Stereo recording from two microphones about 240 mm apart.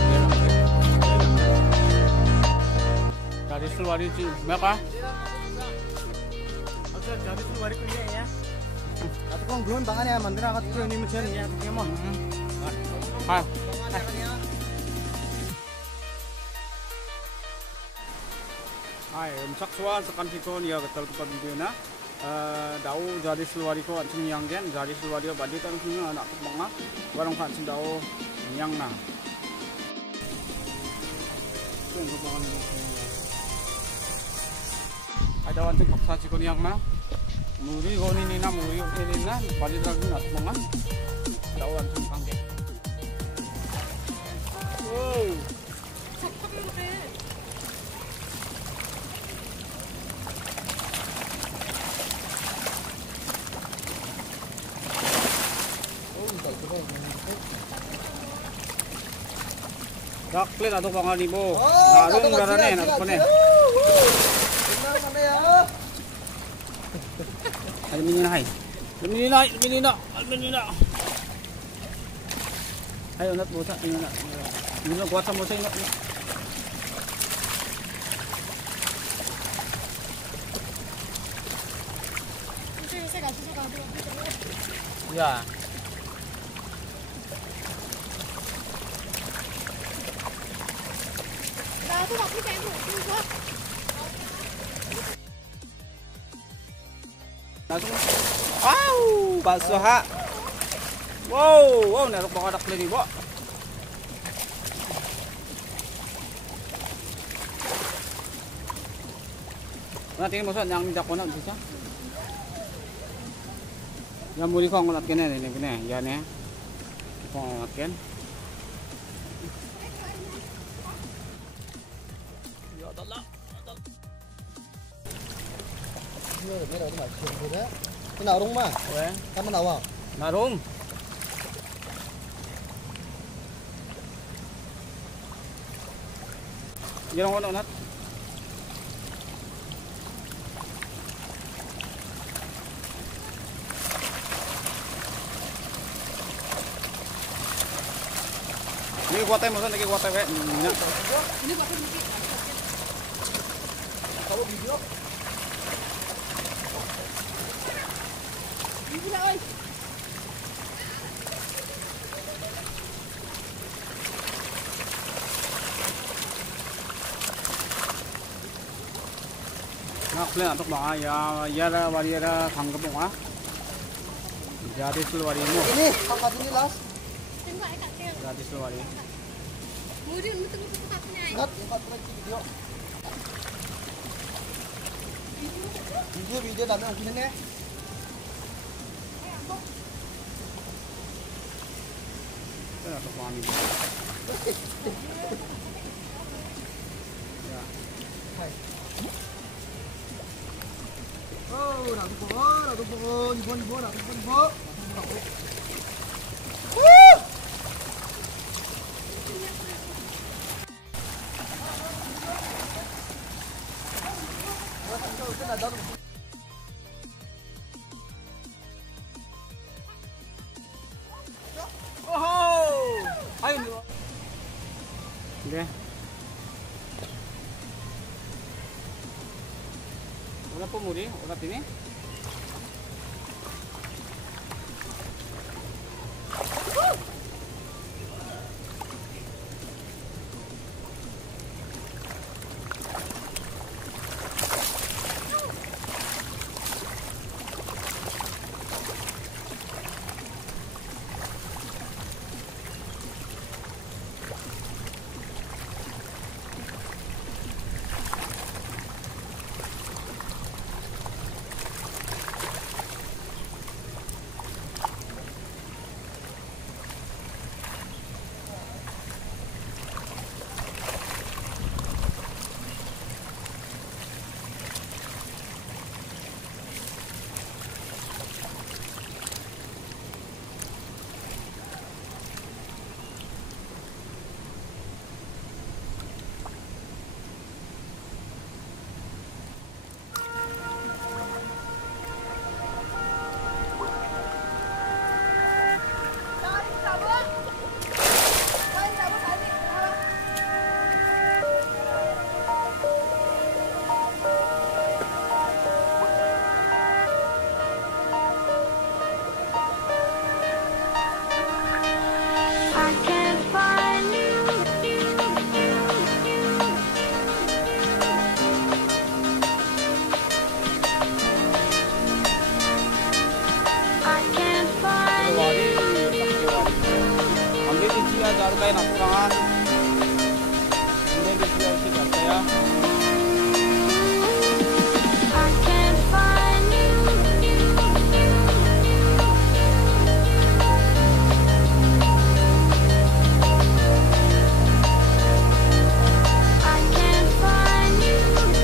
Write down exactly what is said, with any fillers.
Dari Sulawesi berapa? Oke, dari Sulawesi punya ya. Tapi kong belum tangannya mandir akan tuh ini mesin ya, gimana? Ah, Hai, umsak suan sekan sikon ya ketal kepa video na. Dau dari Sulawesi ko ancing yang gen, dari Sulawesi badi kan punya anak kemanga, barang kan sing dau yang na. Tuh kebangan. Ada wanting paksa cikon yang na, muri goni ni na muri ini na, balik lagi nak mangan, ada wanting pangge. Wow. Daklet atau pangal ibu, narung darane nak kone. Ay minina hay, minina, minina, minina. Ay unat bosa, minina, minina kuat sama bosa ingat. Ya. Aku tak boleh tengok juga. Wow, bakso ha. Wow, wow, nak bawa dak lagi, Bo. Nanti masuk yang minta konak bisa. Yang boleh kau ngelat kene ni, kene, ya ni. Kau ngelat kene. Narung mah, kamu nawa. Narung. Jangan kono nat. Ini kuatnya maksudnya lagi kuatnya kayak ini. Ini pakai musik. Kalau video. Gila oi. Nakle atok ba ya ya ra wari ra thangkap ba. Jadi Sulawesi mo. Ini angkat ini las. Jadi Sulawesi. Murid mutung tukatnya. Enggak, empat video. Video video dami ang kinene. 这是花蜜。Oh, nào tung phố, nào tung phố, đi phố, đi phố, nào tung phố, đi phố. Oh, hay nữa. Đây. Wala po muli, ulat ini. Kayak nak pulangan, ini dia sih kata ya.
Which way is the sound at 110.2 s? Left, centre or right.
Centre.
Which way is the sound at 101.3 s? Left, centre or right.
Centre.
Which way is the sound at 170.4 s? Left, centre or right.
Centre.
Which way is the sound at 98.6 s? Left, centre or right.
Centre.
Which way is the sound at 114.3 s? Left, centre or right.
Centre.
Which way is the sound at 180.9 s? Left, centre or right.
Right.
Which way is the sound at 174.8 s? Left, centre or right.
Centre.